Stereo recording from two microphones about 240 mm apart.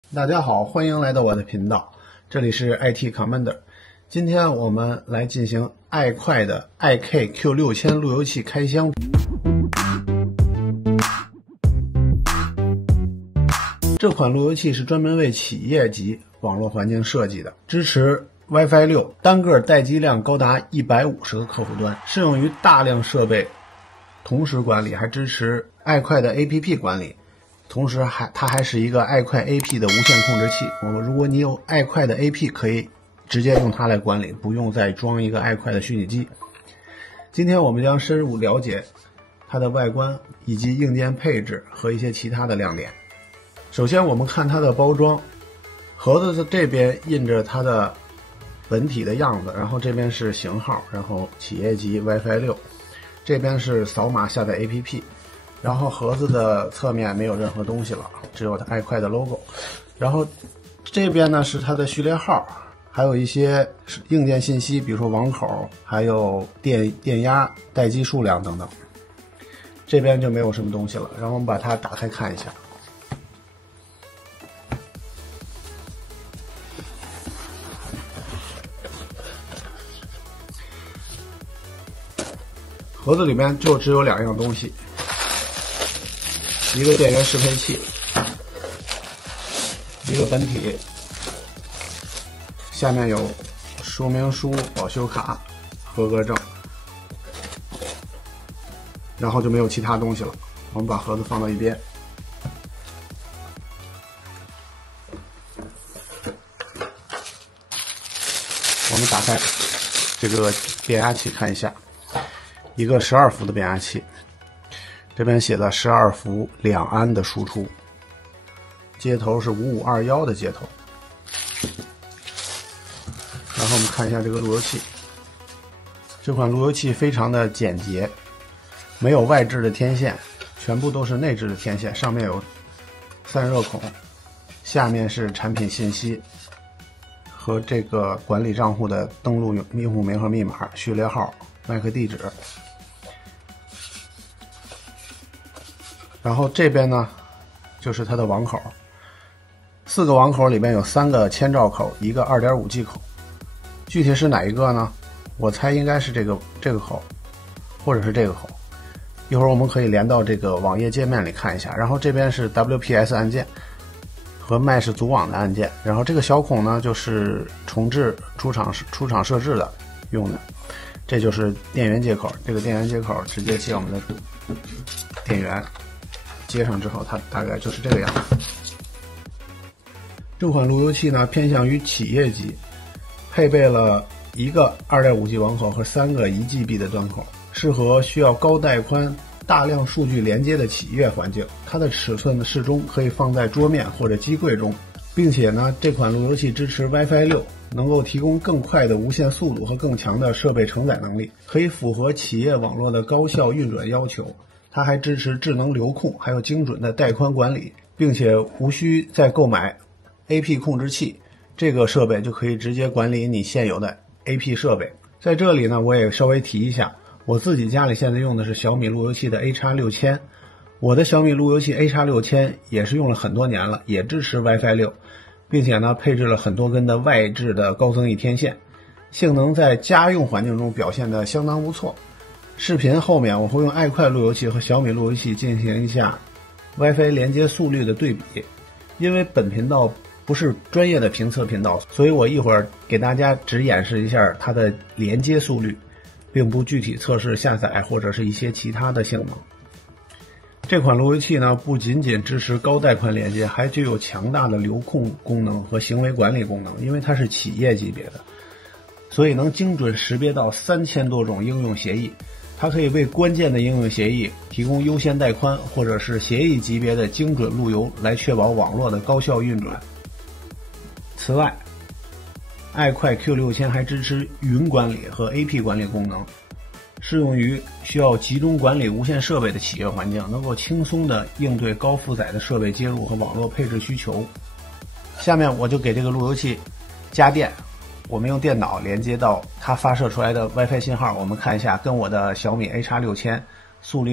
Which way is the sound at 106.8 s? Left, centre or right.
Centre.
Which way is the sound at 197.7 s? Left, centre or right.
Left.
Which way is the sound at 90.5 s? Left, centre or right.
Centre.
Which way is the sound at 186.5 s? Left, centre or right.
Centre.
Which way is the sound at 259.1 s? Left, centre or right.
Centre.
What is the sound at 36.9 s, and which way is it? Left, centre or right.
Music, centre.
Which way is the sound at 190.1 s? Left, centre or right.
Centre.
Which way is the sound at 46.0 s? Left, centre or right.
Centre.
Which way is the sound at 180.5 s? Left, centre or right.
Left.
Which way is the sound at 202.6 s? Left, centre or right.
Left.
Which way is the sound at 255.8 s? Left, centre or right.
Centre.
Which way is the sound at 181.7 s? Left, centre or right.
Centre.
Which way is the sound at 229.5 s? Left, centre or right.
Centre.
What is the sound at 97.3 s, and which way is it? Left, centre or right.
Music, centre.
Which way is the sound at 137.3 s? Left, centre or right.
Centre.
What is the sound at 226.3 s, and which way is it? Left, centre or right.
Speech, centre.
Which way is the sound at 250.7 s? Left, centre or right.
Centre.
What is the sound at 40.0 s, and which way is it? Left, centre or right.
Speech, centre.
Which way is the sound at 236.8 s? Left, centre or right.
Centre.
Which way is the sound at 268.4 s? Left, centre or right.
Left.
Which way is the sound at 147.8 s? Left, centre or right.
Centre.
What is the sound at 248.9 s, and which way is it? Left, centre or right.
Speech, centre.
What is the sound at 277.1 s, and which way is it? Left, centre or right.
Music, centre.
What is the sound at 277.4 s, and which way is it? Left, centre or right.
Speech, centre.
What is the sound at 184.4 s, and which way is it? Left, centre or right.
Speech, centre.